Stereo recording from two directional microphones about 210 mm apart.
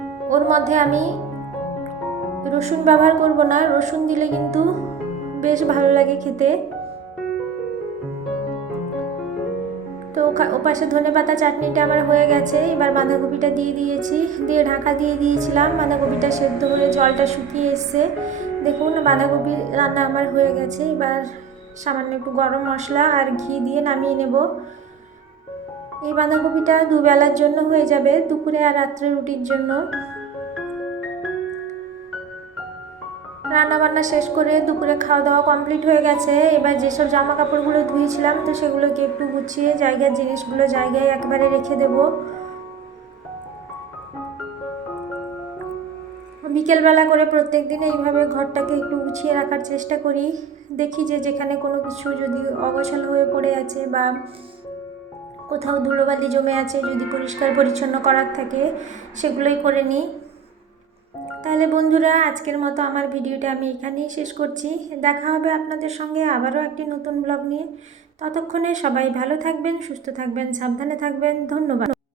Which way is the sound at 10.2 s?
35° right (ahead or behind).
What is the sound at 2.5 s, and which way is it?
A woman's voice, 35° right (ahead or behind).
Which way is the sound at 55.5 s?
30° right (ahead or behind).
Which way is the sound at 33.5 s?
40° right (ahead or behind).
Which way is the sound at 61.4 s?
35° right (ahead or behind).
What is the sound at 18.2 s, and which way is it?
Music, 35° right (ahead or behind).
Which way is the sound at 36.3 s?
35° right (ahead or behind).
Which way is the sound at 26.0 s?
35° right (ahead or behind).